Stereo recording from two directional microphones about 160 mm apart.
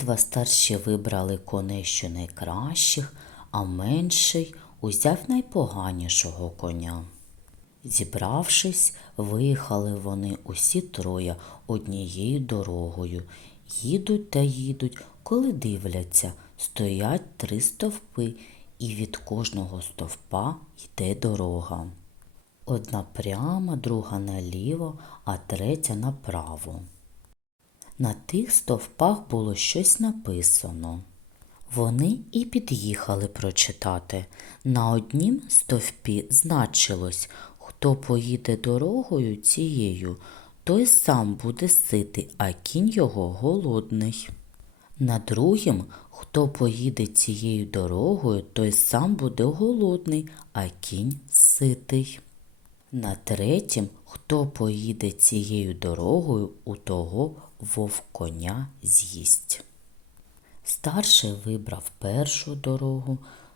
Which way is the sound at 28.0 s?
45° left (ahead or behind).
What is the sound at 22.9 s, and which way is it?
Speech, 45° left (ahead or behind).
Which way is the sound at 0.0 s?
45° left (ahead or behind).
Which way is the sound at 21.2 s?
45° left (ahead or behind).